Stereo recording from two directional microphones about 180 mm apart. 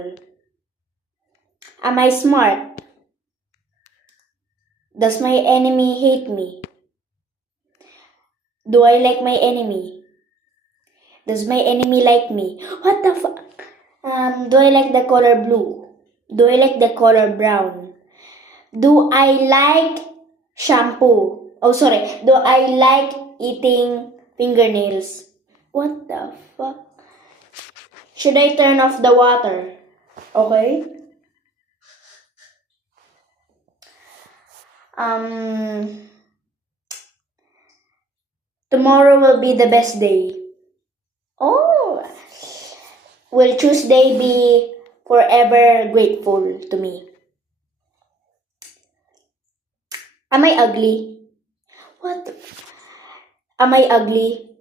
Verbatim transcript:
Am I smart? Does my enemy hate me? Do I like my enemy? Does my enemy like me? What the fuck? Um, do I like the color blue? Do I like the color brown? Do I like shampoo? Oh, sorry. Do I like eating fingernails? What the fuck? Should I turn off the water? Okay. Um, tomorrow will be the best day. Oh, will Tuesday be forever grateful to me? Am I ugly? What? Am I ugly?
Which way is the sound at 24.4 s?
15° right (ahead or behind).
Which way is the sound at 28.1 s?
20° right (ahead or behind).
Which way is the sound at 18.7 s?
20° right (ahead or behind).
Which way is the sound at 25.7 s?
20° right (ahead or behind).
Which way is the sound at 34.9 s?
15° right (ahead or behind).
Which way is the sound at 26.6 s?
15° right (ahead or behind).